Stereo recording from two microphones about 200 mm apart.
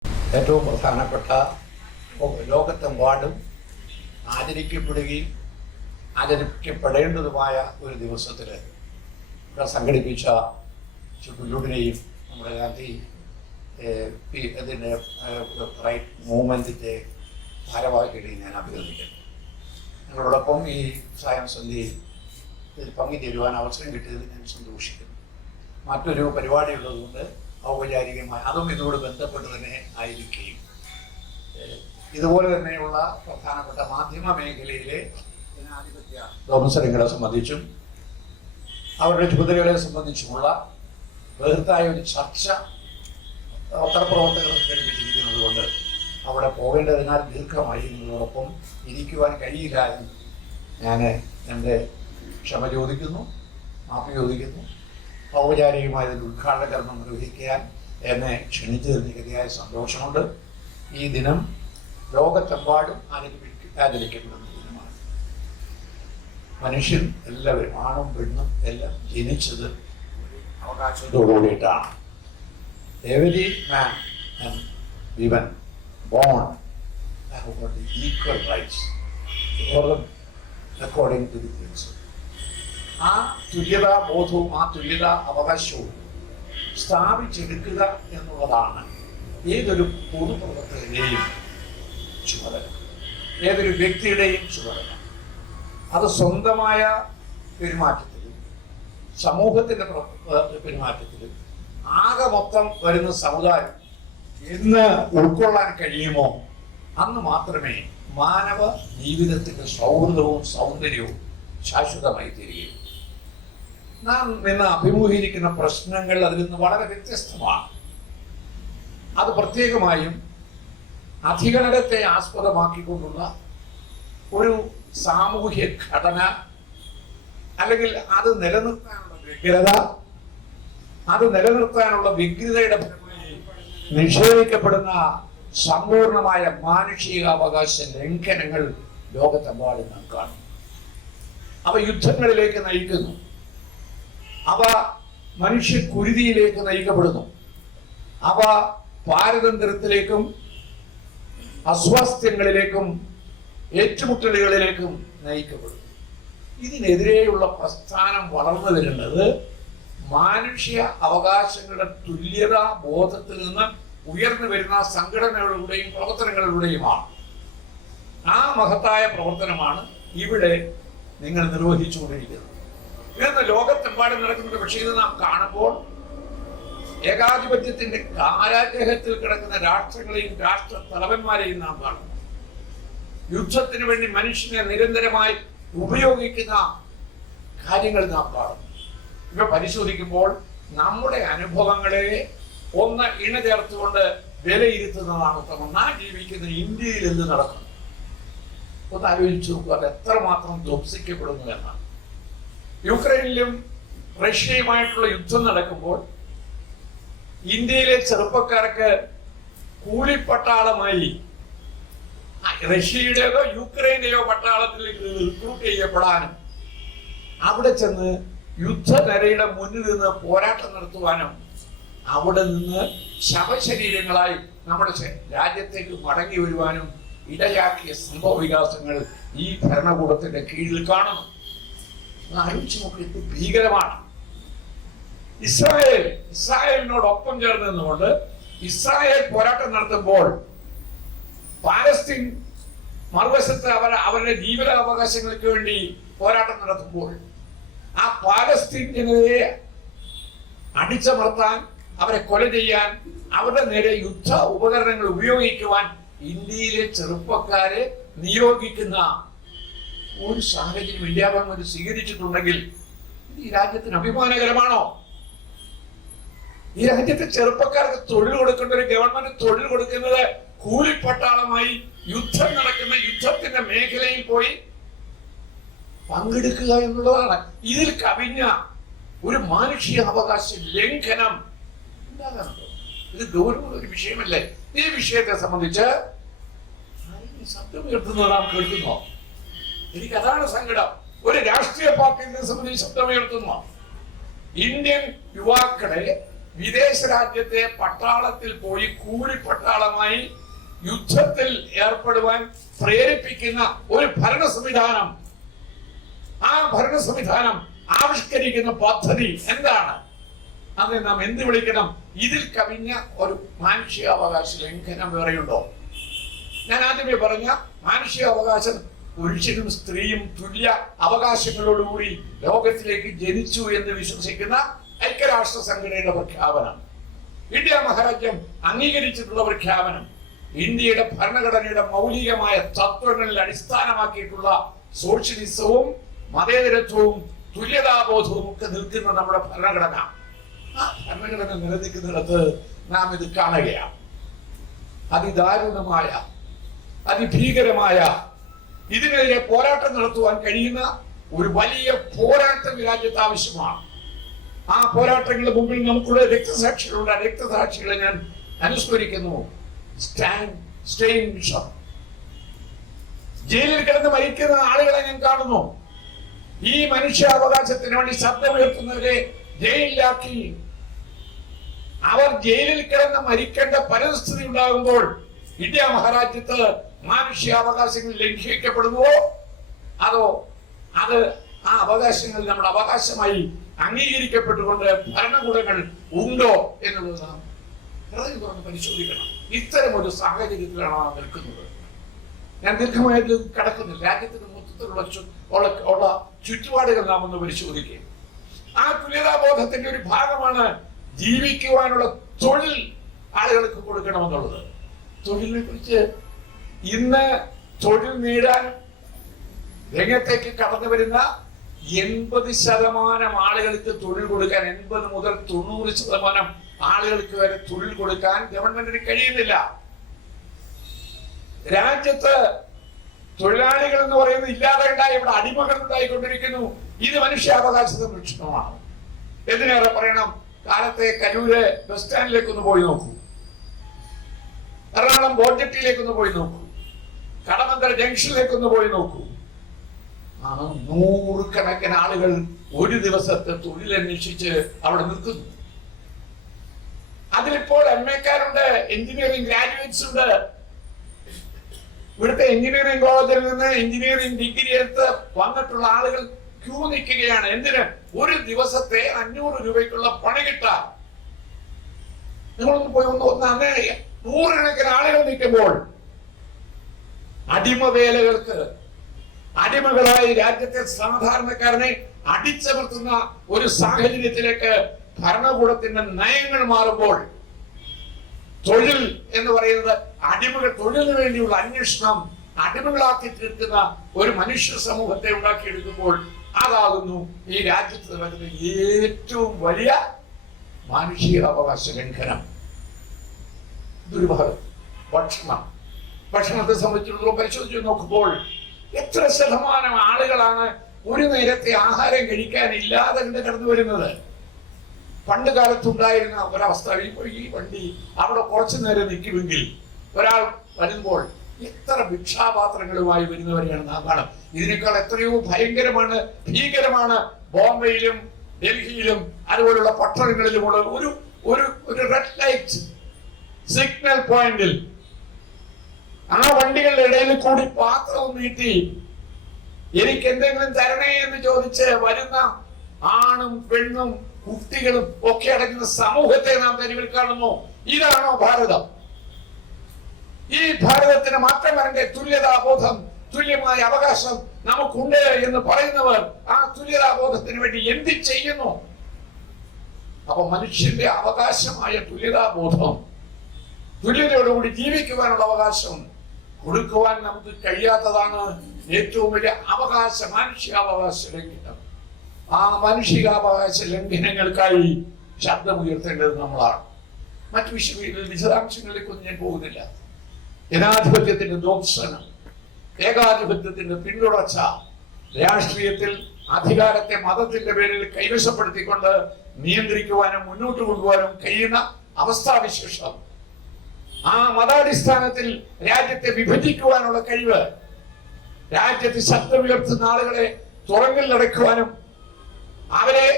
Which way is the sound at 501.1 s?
40° left (ahead or behind).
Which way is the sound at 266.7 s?
40° left (ahead or behind).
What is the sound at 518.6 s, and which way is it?
A man's voice, 40° left (ahead or behind).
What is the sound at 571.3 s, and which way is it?
A man's voice, 40° left (ahead or behind).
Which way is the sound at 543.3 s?
40° left (ahead or behind).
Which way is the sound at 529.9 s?
40° left (ahead or behind).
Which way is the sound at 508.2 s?
40° left (ahead or behind).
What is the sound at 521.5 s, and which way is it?
A man's voice, 40° left (ahead or behind).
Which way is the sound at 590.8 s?
40° left (ahead or behind).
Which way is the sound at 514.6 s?
40° left (ahead or behind).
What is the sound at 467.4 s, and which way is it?
A man's voice, 40° left (ahead or behind).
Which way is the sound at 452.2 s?
40° left (ahead or behind).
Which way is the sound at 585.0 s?
40° left (ahead or behind).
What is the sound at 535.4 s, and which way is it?
A man's voice, 40° left (ahead or behind).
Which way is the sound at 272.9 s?
40° left (ahead or behind).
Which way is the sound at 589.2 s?
40° left (ahead or behind).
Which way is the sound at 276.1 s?
40° left (ahead or behind).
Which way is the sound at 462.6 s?
40° left (ahead or behind).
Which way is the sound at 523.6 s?
40° left (ahead or behind).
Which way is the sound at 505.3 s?
40° left (ahead or behind).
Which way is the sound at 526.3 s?
40° left (ahead or behind).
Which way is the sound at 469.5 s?
40° left (ahead or behind).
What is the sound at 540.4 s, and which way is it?
A man's voice, 40° left (ahead or behind).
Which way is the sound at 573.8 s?
40° left (ahead or behind).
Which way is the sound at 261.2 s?
40° left (ahead or behind).